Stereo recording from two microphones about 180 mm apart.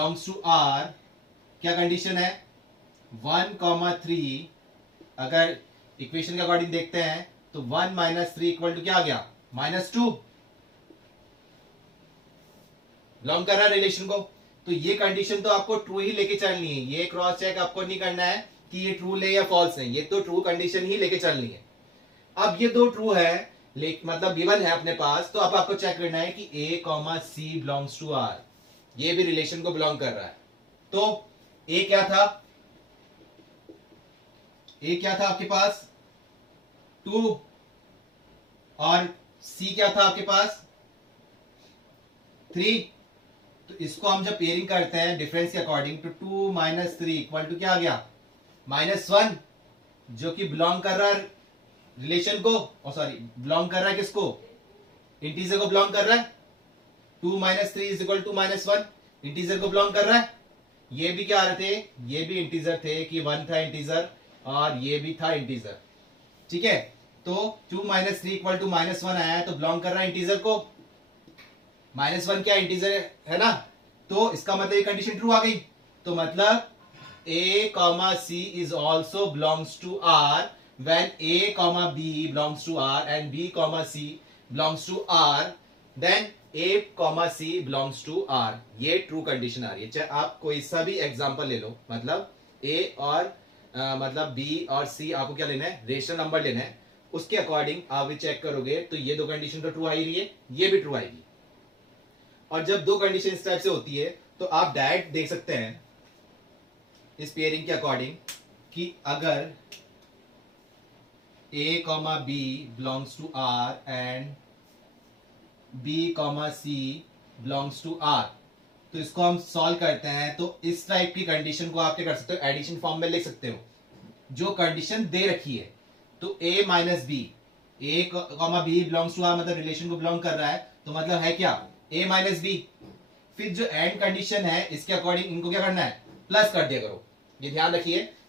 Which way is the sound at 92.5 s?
15° right (ahead or behind).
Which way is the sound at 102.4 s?
15° right (ahead or behind).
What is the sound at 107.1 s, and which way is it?
Speech, 15° right (ahead or behind).